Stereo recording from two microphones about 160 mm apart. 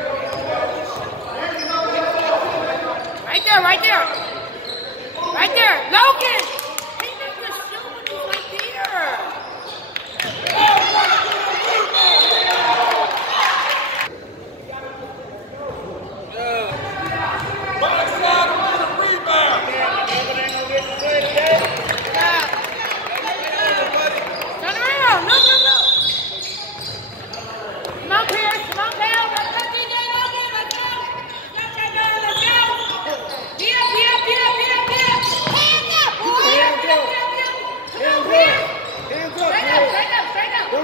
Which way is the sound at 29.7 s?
30° left (ahead or behind).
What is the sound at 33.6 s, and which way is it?
Basketball bounce, 65° left (ahead or behind).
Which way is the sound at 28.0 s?
10° left (ahead or behind).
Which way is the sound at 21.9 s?
10° left (ahead or behind).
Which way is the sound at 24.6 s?
10° left (ahead or behind).